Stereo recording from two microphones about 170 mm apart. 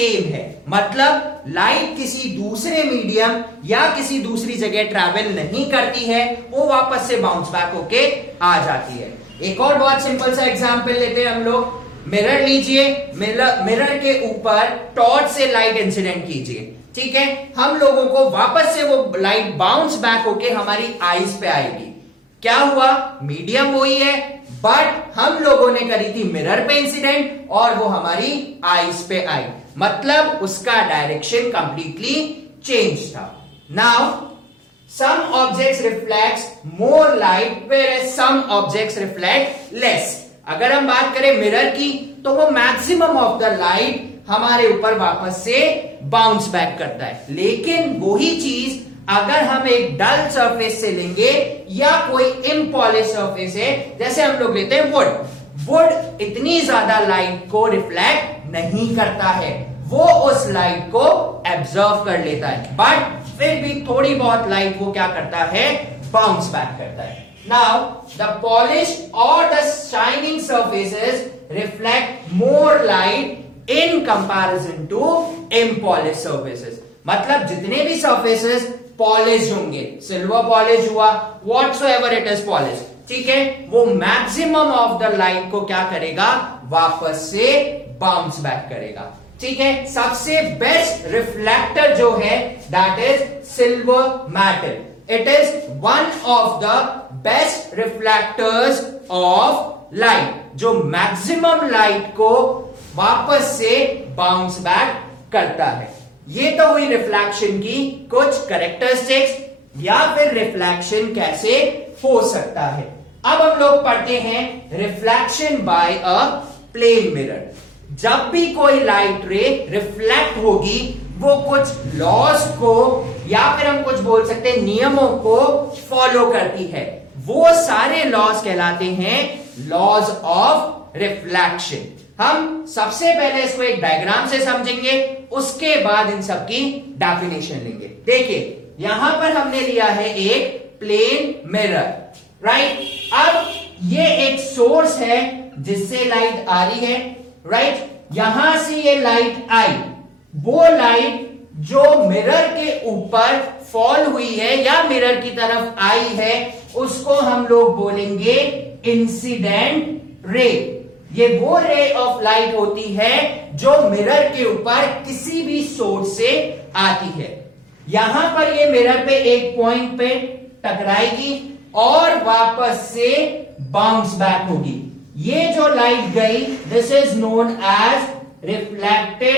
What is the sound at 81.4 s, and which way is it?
Speech, centre (ahead or behind).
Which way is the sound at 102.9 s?
20° left (ahead or behind).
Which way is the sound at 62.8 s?
10° right (ahead or behind).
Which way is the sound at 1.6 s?
5° left (ahead or behind).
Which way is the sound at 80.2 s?
15° left (ahead or behind).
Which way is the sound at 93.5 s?
10° left (ahead or behind).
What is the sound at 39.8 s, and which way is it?
Speech, 10° right (ahead or behind).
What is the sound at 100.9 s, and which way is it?
Speech, 5° left (ahead or behind).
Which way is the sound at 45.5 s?
5° left (ahead or behind).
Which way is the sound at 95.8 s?
25° left (ahead or behind).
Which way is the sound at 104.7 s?
5° left (ahead or behind).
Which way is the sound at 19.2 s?
Centre (ahead or behind).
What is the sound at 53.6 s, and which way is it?
A woman's voice, centre (ahead or behind).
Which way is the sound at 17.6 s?
15° left (ahead or behind).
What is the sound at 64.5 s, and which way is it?
A woman's voice, 5° left (ahead or behind).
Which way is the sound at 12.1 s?
Centre (ahead or behind).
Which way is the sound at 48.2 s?
Centre (ahead or behind).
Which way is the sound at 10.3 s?
20° left (ahead or behind).